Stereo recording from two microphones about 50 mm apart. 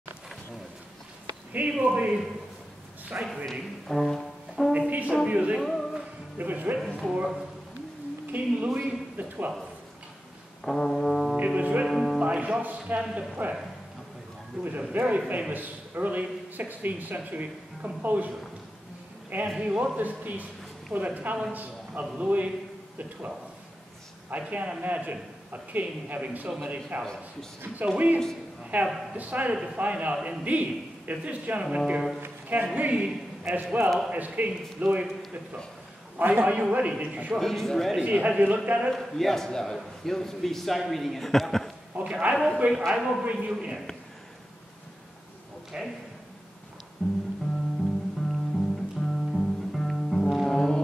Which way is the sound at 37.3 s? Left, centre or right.
Centre.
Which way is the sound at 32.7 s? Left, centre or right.
Right.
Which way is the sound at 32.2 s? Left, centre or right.
Right.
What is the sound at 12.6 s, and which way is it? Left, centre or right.
A man's voice, right.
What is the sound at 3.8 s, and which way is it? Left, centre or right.
Music, centre.